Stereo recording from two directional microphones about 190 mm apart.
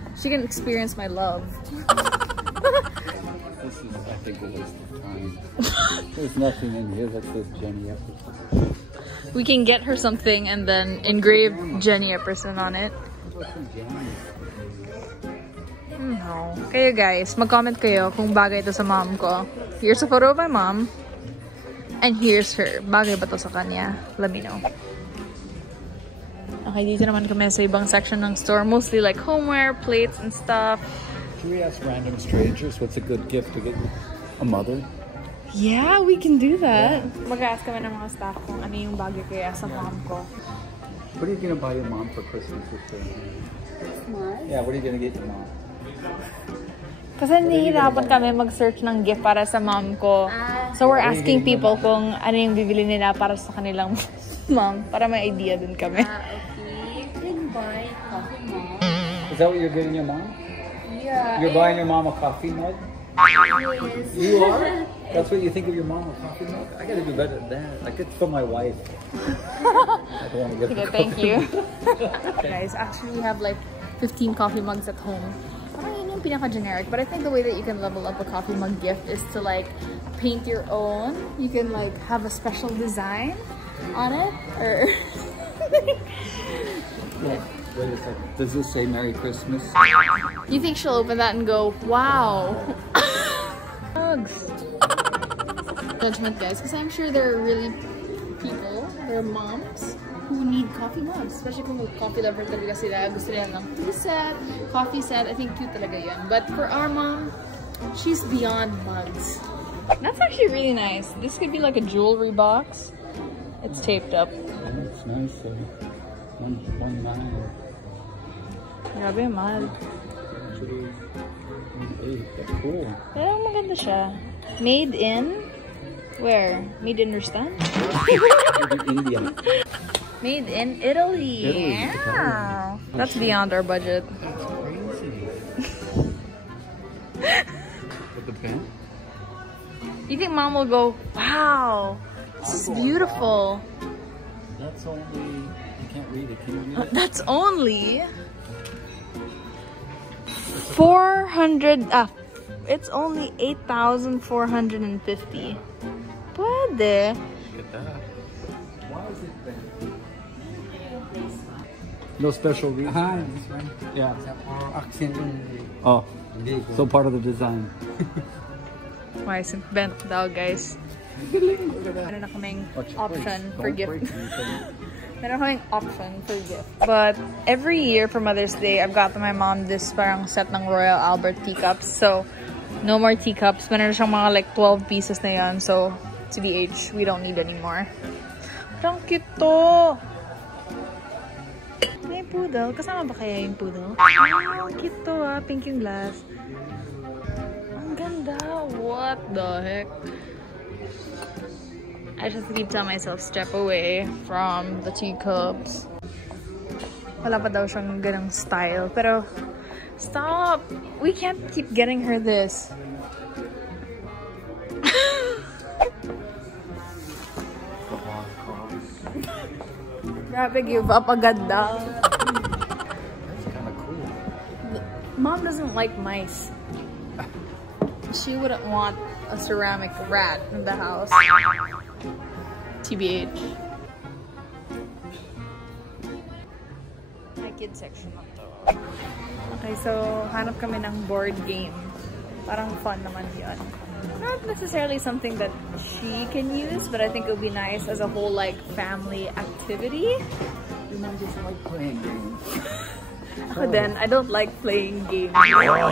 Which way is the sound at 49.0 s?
Centre (ahead or behind).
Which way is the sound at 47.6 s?
5° left (ahead or behind).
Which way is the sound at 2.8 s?
Centre (ahead or behind).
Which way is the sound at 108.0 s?
25° right (ahead or behind).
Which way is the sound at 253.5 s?
10° left (ahead or behind).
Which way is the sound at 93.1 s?
Centre (ahead or behind).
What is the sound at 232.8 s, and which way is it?
Speech, centre (ahead or behind).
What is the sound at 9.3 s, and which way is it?
A woman's voice, 30° right (ahead or behind).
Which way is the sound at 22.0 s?
20° right (ahead or behind).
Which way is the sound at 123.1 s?
35° right (ahead or behind).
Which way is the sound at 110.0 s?
10° right (ahead or behind).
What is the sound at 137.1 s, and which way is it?
Music, 10° right (ahead or behind).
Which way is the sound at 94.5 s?
Centre (ahead or behind).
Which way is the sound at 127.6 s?
Centre (ahead or behind).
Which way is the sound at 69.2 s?
15° right (ahead or behind).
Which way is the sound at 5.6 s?
25° right (ahead or behind).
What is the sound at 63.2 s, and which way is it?
A woman's voice, centre (ahead or behind).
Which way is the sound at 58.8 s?
Centre (ahead or behind).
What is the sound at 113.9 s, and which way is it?
A woman's voice, 35° right (ahead or behind).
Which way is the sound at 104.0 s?
15° left (ahead or behind).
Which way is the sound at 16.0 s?
15° right (ahead or behind).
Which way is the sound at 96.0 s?
25° right (ahead or behind).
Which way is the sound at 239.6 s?
10° left (ahead or behind).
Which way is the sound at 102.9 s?
25° right (ahead or behind).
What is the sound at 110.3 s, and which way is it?
A woman's voice, 30° right (ahead or behind).